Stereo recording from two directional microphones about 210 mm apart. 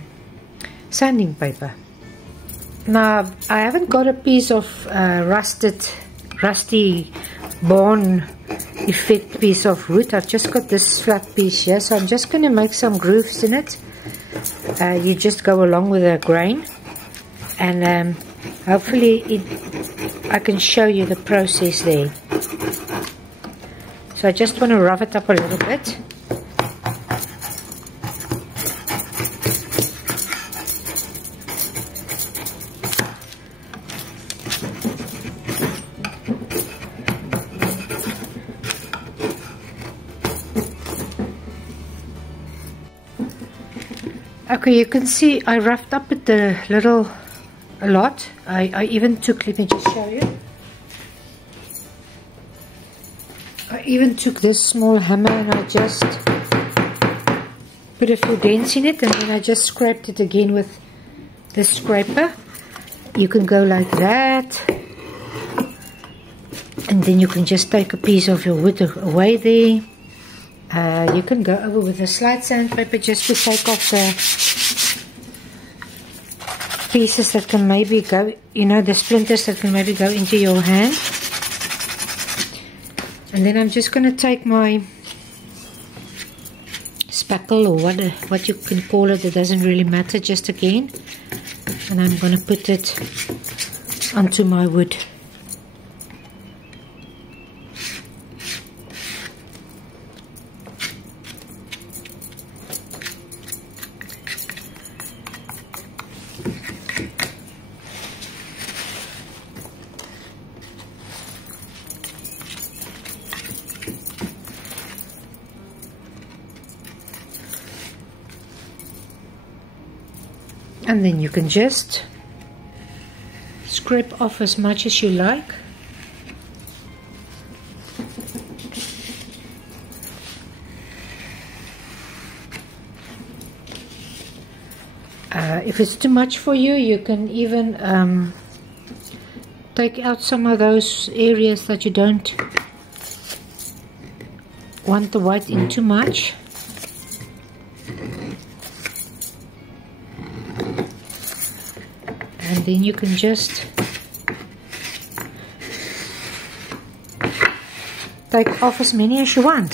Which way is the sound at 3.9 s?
25° right (ahead or behind).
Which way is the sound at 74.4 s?
Centre (ahead or behind).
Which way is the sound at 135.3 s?
10° right (ahead or behind).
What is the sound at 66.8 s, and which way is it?
A woman's voice, 5° right (ahead or behind).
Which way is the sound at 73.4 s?
20° left (ahead or behind).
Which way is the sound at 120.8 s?
5° right (ahead or behind).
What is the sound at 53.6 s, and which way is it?
Speech, 40° left (ahead or behind).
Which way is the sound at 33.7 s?
Centre (ahead or behind).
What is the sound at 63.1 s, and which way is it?
Speech, 15° right (ahead or behind).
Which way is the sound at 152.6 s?
25° right (ahead or behind).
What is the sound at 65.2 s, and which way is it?
Dishes, centre (ahead or behind).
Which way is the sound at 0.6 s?
5° left (ahead or behind).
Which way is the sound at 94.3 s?
25° left (ahead or behind).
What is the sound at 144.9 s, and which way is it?
A woman's voice, 25° right (ahead or behind).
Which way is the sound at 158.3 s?
15° right (ahead or behind).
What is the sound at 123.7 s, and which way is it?
Speech, 35° right (ahead or behind).